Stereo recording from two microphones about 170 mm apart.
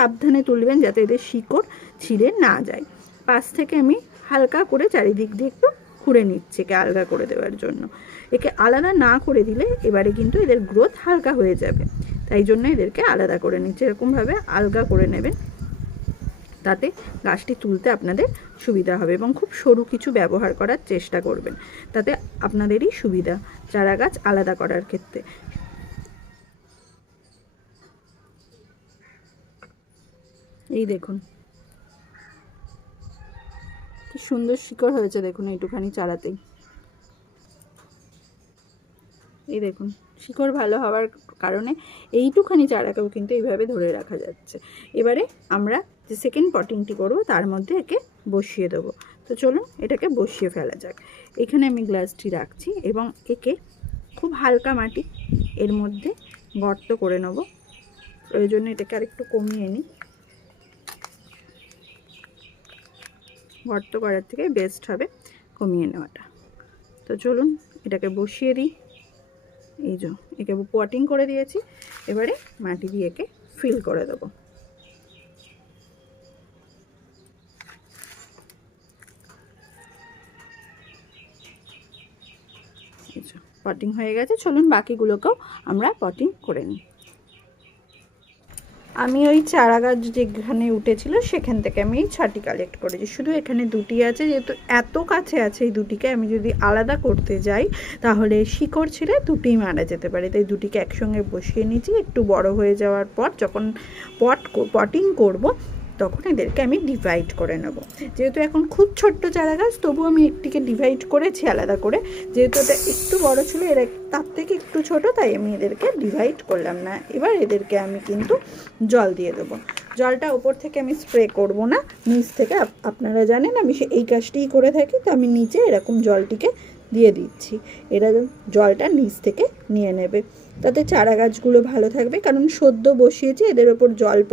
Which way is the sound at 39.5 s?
40° left (ahead or behind).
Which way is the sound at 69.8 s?
60° left (ahead or behind).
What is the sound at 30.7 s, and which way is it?
Speech, 40° left (ahead or behind).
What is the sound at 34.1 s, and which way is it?
A woman's voice, 25° left (ahead or behind).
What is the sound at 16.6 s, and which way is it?
Speech, 65° left (ahead or behind).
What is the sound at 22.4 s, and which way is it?
A woman's voice, 65° left (ahead or behind).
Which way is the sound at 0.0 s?
50° left (ahead or behind).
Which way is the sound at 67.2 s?
65° left (ahead or behind).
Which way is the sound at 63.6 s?
60° left (ahead or behind).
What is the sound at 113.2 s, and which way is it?
Speech, 10° right (ahead or behind).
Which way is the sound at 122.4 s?
25° right (ahead or behind).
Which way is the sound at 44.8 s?
40° left (ahead or behind).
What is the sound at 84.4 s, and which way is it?
Speech, 35° left (ahead or behind).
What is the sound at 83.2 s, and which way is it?
Speech, 50° left (ahead or behind).